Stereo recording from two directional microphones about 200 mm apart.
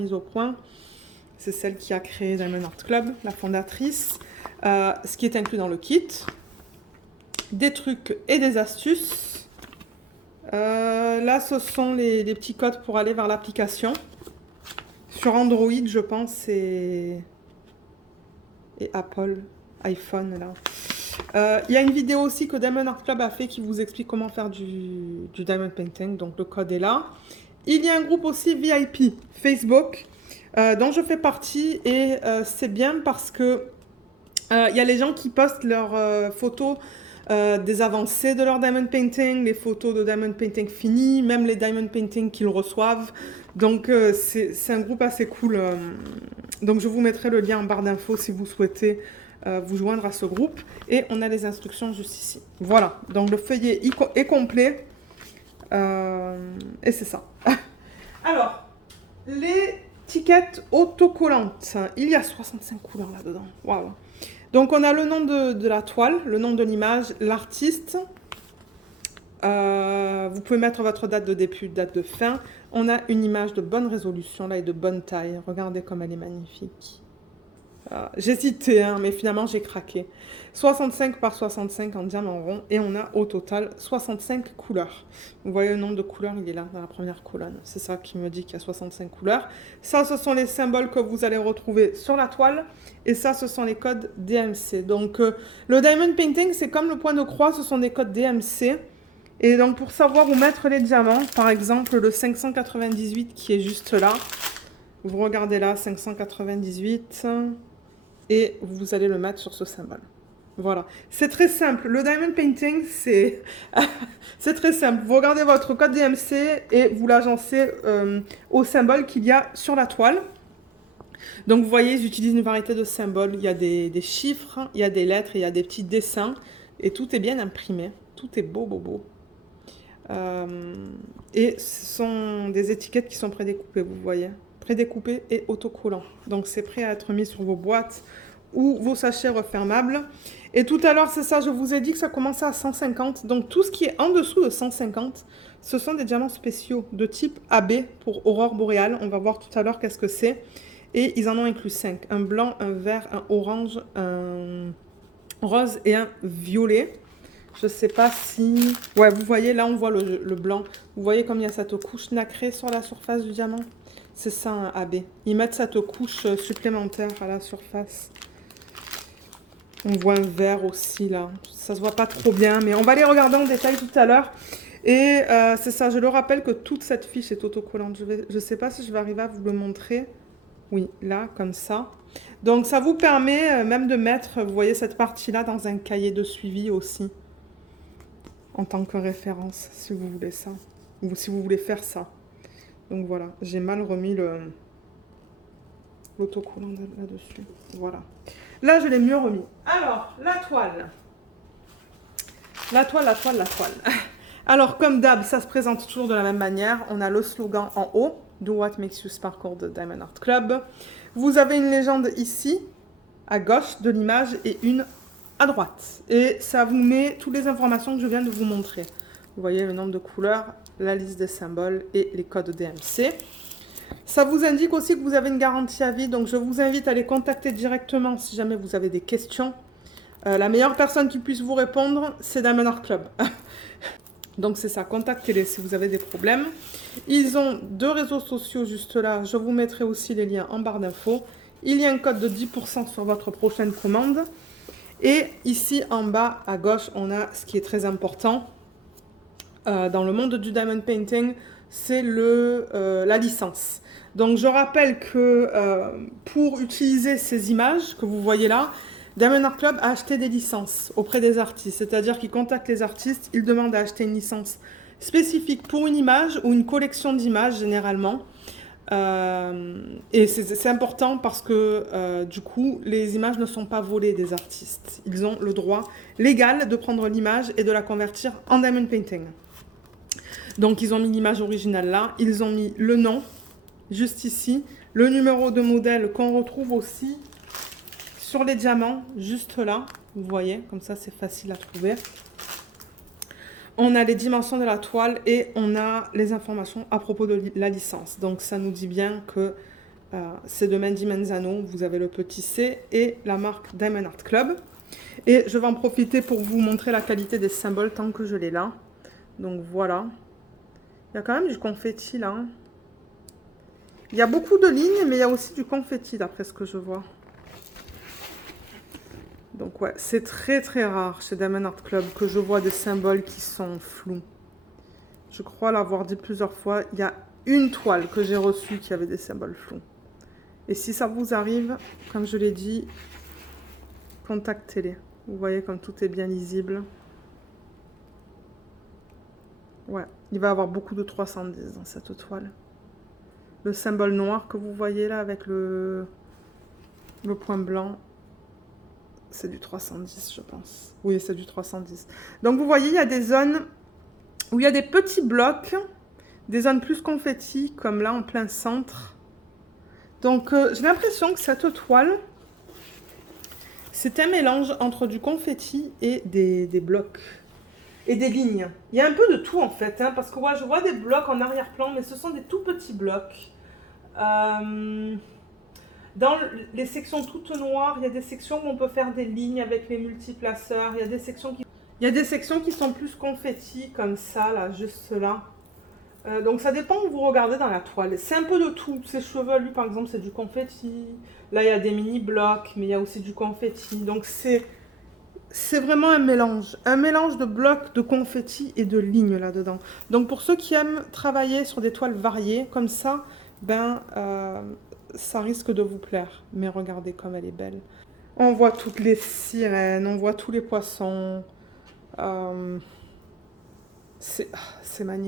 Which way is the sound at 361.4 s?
65° right (ahead or behind).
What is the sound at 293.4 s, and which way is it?
Speech, 45° right (ahead or behind).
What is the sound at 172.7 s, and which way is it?
Speech, 55° right (ahead or behind).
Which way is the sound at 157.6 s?
70° right (ahead or behind).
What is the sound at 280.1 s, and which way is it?
Typing, 40° right (ahead or behind).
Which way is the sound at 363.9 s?
40° right (ahead or behind).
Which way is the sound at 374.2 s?
35° right (ahead or behind).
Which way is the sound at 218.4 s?
30° right (ahead or behind).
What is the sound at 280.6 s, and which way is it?
A man's voice, 40° right (ahead or behind).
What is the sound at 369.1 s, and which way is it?
A woman's voice, 45° right (ahead or behind).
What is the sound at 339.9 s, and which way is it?
Speech, 15° right (ahead or behind).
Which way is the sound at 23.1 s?
30° right (ahead or behind).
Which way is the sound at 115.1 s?
45° right (ahead or behind).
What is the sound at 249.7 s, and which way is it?
Speech, 30° right (ahead or behind).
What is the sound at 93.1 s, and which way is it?
A woman's voice, 45° right (ahead or behind).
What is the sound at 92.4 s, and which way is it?
Speech, 65° right (ahead or behind).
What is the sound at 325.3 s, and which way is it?
Speech, 15° right (ahead or behind).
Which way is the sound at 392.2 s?
35° right (ahead or behind).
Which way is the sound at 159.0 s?
45° right (ahead or behind).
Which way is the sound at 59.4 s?
65° right (ahead or behind).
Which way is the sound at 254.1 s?
35° right (ahead or behind).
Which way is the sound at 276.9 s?
40° right (ahead or behind).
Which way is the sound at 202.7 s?
60° right (ahead or behind).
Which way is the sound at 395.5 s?
45° right (ahead or behind).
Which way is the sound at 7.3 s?
35° right (ahead or behind).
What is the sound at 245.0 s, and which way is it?
Speech, 40° right (ahead or behind).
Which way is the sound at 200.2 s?
60° right (ahead or behind).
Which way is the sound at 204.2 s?
30° right (ahead or behind).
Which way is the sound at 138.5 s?
50° right (ahead or behind).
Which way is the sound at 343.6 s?
15° right (ahead or behind).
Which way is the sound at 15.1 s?
45° right (ahead or behind).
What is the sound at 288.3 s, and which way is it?
A man's voice, 55° right (ahead or behind).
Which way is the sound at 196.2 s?
50° right (ahead or behind).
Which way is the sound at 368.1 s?
55° right (ahead or behind).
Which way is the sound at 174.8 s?
45° right (ahead or behind).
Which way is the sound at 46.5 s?
45° right (ahead or behind).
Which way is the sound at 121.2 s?
40° right (ahead or behind).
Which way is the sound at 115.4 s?
55° right (ahead or behind).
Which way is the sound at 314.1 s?
15° right (ahead or behind).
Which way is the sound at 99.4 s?
50° right (ahead or behind).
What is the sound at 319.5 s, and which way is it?
Speech, 10° right (ahead or behind).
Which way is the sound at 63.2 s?
40° right (ahead or behind).